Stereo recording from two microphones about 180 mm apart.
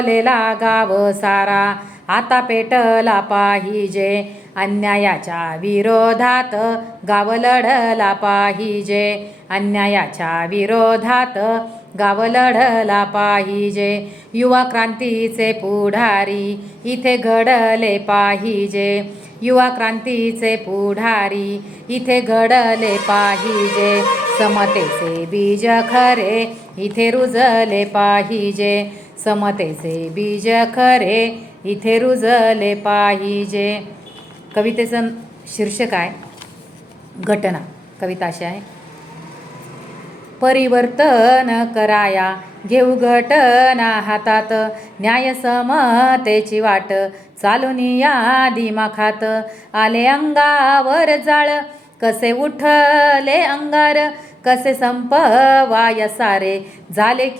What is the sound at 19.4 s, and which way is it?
A woman's voice, 5° right (ahead or behind).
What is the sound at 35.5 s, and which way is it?
A woman's voice, 10° right (ahead or behind).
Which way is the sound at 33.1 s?
40° left (ahead or behind).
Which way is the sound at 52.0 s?
5° right (ahead or behind).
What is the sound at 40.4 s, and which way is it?
Speech, 10° right (ahead or behind).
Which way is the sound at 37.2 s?
5° right (ahead or behind).